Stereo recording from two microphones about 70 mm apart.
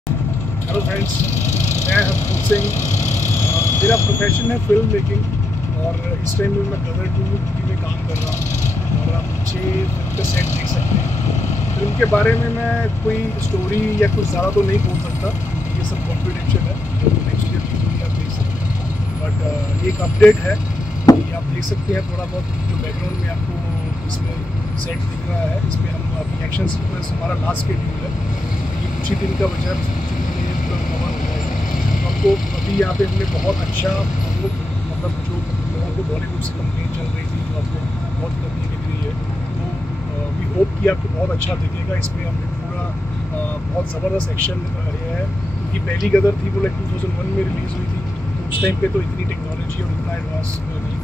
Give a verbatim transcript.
Hello friends, मैं हरप्रीत सिंह। मेरा profession है फिल्म मेकिंग और इस टाइम में मैं गदर टू मूवी में काम कर रहा हूँ और आप पीछे फिल्म का सेट देख सकते हैं। फिल्म के बारे में मैं कोई स्टोरी या कुछ ज़्यादा तो नहीं बोल सकता, ये सब कॉन्फिडेंशियल है, तो नेक्स्ट ईयर की मूवी आप देख सकते हैं। बट एक अपडेट है कि आप देख सकते हैं थोड़ा बहुत जो बैकग्राउंड में आपको इसमें सेट दिख रहा है, इसमें हम अभी एक्शन सीक्वेंस हमारा लास्ट शेड्यूल है, ये कुछ ही दिन का बचा है, कुछ ही दिन में कवर हो जाएगा। आपको अभी यहाँ पे हमने बहुत अच्छा मतलब जो लोगों को बॉलीवुड से कंप्लेन चल रही थी, जो आपको बहुत कमी दिख रही है, तो वी होप कि आपको बहुत अच्छा दिखेगा। इसमें हमने पूरा बहुत ज़बरदस्त एक्शन है, क्योंकि पहली गदर थी वो लाइक टू थाउजेंड वन में रिलीज़ हुई थी, तो उस टाइम पे तो इतनी टेक्नोलॉजी और इतना एडवांस नहीं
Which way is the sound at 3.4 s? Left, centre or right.
Left.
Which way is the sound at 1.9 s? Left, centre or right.
Left.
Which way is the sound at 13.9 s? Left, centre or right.
Left.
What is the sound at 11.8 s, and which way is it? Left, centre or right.
Speech, left.